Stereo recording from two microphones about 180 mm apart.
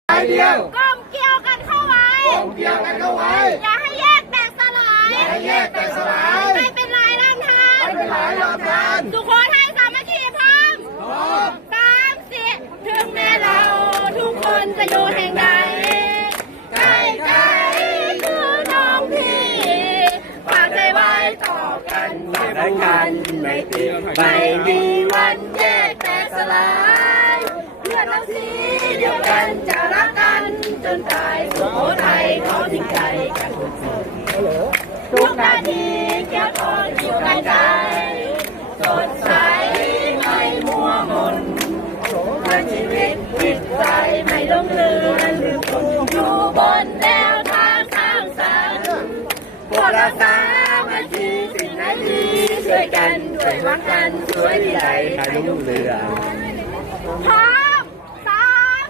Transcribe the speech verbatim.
เดียวกลมเกี่ยวกันเข้าไว้กลมเกี่ยวกันเข้าไว้อย่าให้แยกแตกสลายอย่าให้แยกแตกสลายไม่เป็นไรลำธารไม่เป็นไรลำธารสุโขทัยสามัคคีพร้อมพร้อมสามสี่ถึงแม้เราทุกคนจะอยู่แห่งใดใกล้ใกล้คือน้องพี่ฝากใจไว้ต่อกันไม่กันไม่ตีไม่มีวันแยกแตกสลายเพื่อนเราสีเดียวกันจะรักกันจนตายสุโขทัยขอทิ้งใจกันทุกคนทุกนาทีเกี่ยวทอนอยู่ในใจสดใสไม่มัวมนถ้าชีวิตจิตใจไม่ลงเลือนอยู่บนแนวทางสร้างสรรค์พวกเราสามัคคีสิ่งไหนดีช่วยกันด้วยหวังกันช่วยที่ใดให้รุ่งเรือง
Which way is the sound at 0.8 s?
20° left (ahead or behind).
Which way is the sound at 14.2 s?
45° right (ahead or behind).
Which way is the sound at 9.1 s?
35° right (ahead or behind).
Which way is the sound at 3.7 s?
Centre (ahead or behind).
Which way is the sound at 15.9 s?
45° right (ahead or behind).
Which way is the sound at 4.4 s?
25° right (ahead or behind).